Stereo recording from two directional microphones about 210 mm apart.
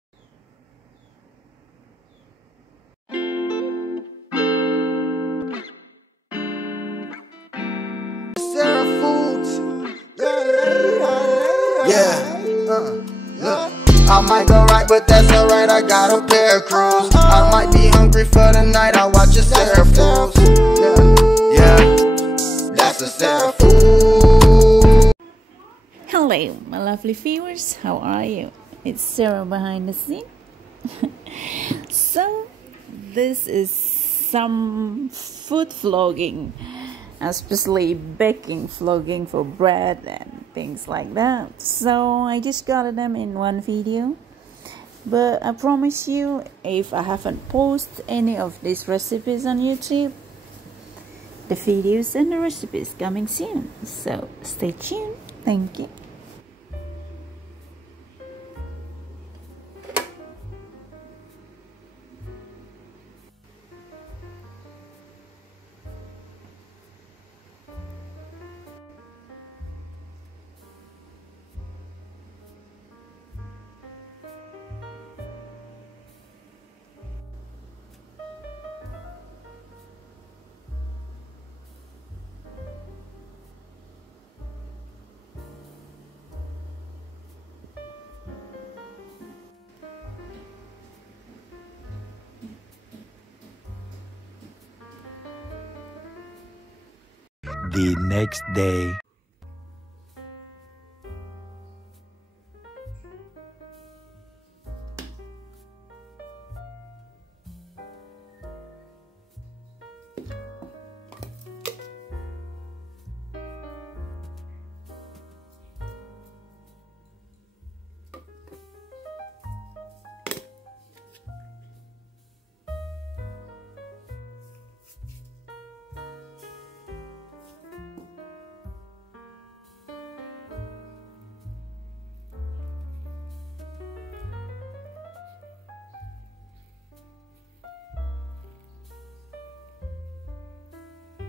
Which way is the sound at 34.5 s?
15° right (ahead or behind).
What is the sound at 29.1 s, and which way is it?
Speech, 25° right (ahead or behind).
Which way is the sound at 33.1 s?
35° right (ahead or behind).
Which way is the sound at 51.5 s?
10° right (ahead or behind).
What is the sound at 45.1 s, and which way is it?
Speech, 15° right (ahead or behind).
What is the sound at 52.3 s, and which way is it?
A woman's voice, centre (ahead or behind).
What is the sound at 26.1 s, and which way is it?
A woman's voice, 45° right (ahead or behind).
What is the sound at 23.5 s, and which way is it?
Music, centre (ahead or behind).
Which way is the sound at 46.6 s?
25° right (ahead or behind).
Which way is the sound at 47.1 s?
20° right (ahead or behind).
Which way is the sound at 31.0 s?
35° right (ahead or behind).